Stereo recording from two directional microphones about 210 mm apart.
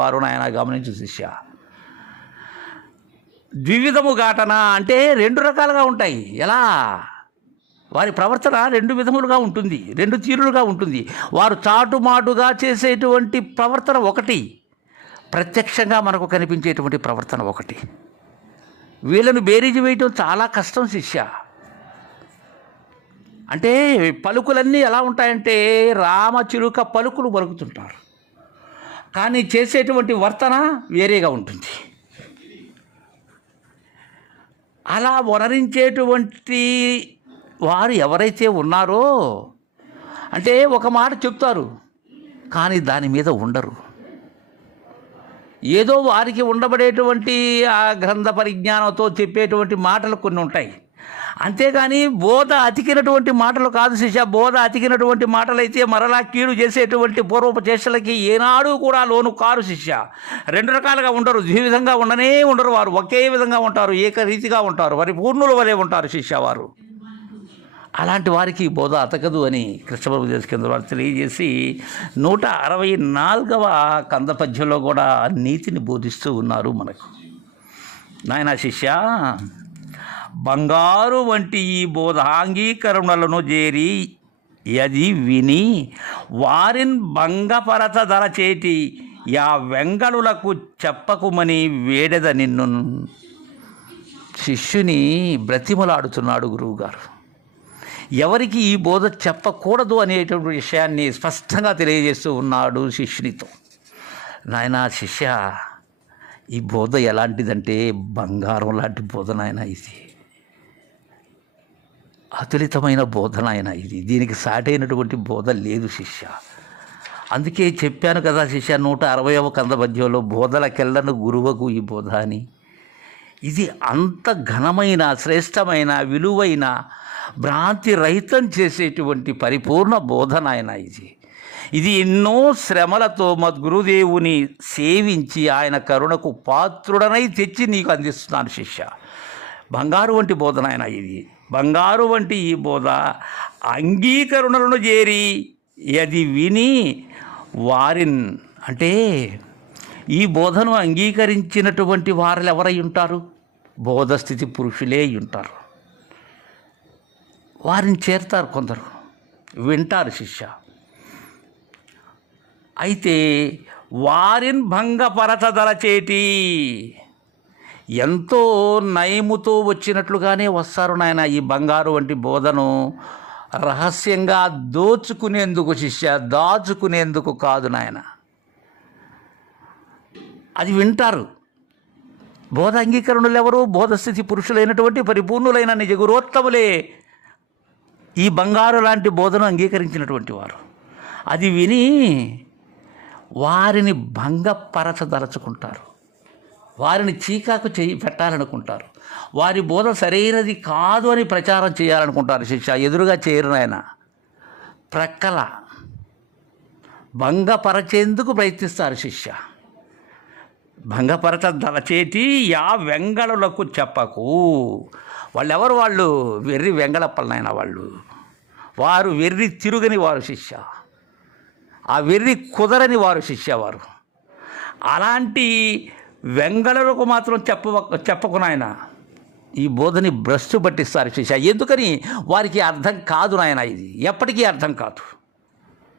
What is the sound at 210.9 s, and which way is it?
Speech, 35° right (ahead or behind).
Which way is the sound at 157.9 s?
30° right (ahead or behind).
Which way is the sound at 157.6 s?
40° right (ahead or behind).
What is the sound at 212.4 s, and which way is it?
Speech, 40° right (ahead or behind).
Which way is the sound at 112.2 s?
40° right (ahead or behind).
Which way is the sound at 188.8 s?
40° right (ahead or behind).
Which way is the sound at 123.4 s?
45° right (ahead or behind).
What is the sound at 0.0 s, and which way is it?
A man's voice, 40° right (ahead or behind).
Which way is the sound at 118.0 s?
45° right (ahead or behind).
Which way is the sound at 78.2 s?
45° right (ahead or behind).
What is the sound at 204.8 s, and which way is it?
Speech, 35° right (ahead or behind).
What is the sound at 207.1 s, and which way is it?
Speech, 40° right (ahead or behind).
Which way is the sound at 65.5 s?
40° right (ahead or behind).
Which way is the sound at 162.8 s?
45° right (ahead or behind).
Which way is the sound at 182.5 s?
40° right (ahead or behind).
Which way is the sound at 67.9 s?
40° right (ahead or behind).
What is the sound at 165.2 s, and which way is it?
A man's voice, 45° right (ahead or behind).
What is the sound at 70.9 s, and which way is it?
Speech, 40° right (ahead or behind).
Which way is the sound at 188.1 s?
40° right (ahead or behind).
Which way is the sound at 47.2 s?
40° right (ahead or behind).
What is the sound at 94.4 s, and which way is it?
A man's voice, 40° right (ahead or behind).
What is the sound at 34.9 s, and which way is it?
A man's voice, 40° right (ahead or behind).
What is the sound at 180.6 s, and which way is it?
A man's voice, 35° right (ahead or behind).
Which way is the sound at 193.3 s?
40° right (ahead or behind).